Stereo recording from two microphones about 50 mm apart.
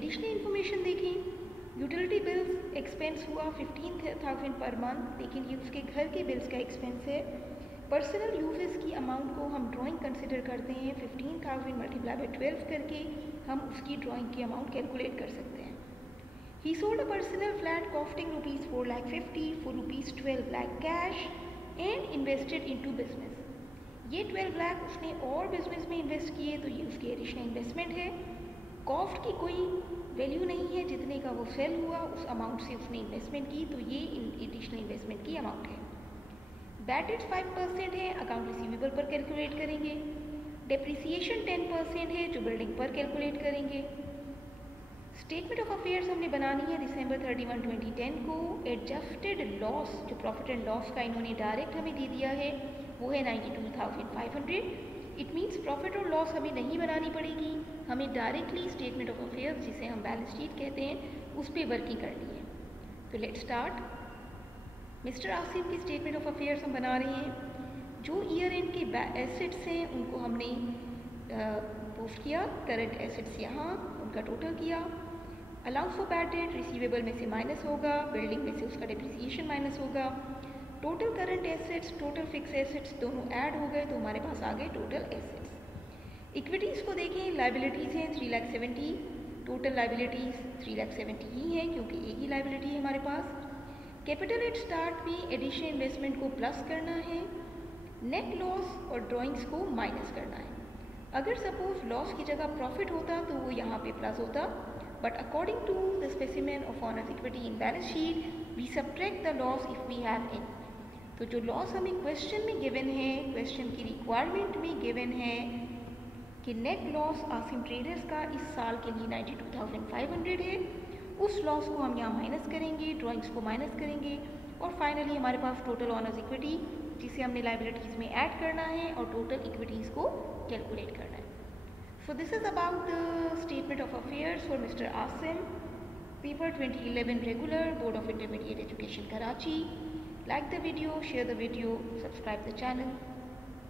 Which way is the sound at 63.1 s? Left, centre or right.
Centre.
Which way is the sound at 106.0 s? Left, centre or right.
Right.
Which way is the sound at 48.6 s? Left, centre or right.
Centre.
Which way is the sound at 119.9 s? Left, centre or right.
Centre.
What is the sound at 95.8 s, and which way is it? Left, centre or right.
A woman's voice, centre.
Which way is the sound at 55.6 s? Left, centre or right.
Centre.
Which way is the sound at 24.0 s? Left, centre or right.
Centre.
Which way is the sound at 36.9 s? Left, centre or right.
Centre.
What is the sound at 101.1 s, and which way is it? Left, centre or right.
A woman's voice, centre.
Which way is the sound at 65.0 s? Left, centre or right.
Centre.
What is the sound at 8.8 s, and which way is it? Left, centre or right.
A woman's voice, centre.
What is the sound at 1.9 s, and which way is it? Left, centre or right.
A woman's voice, centre.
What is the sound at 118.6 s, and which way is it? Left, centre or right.
A woman's voice, centre.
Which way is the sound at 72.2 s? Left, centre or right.
Centre.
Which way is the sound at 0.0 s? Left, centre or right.
Centre.